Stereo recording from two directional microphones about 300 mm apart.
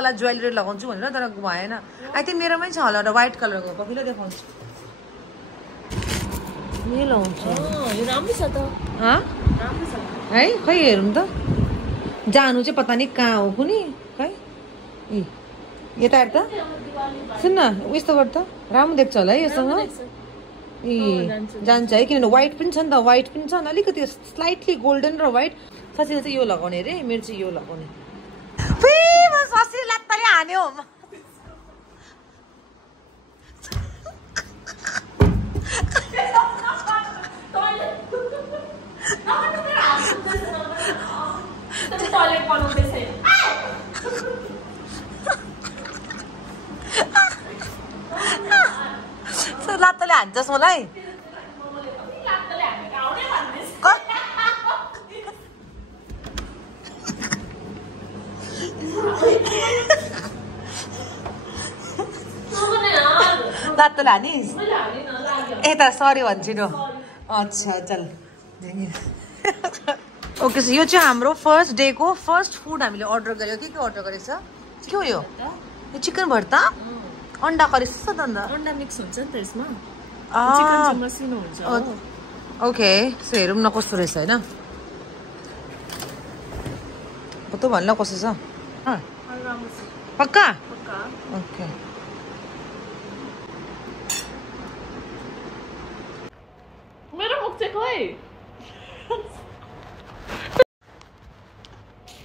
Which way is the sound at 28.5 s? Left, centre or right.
Centre.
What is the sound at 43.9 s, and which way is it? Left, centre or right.
Chuckle, centre.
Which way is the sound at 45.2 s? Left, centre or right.
Centre.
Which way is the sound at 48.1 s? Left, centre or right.
Centre.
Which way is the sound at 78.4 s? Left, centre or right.
Right.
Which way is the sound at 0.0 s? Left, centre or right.
Centre.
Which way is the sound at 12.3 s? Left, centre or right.
Centre.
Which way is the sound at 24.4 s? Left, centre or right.
Centre.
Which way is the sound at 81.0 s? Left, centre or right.
Right.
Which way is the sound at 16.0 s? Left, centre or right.
Centre.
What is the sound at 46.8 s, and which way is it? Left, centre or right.
Whimper, centre.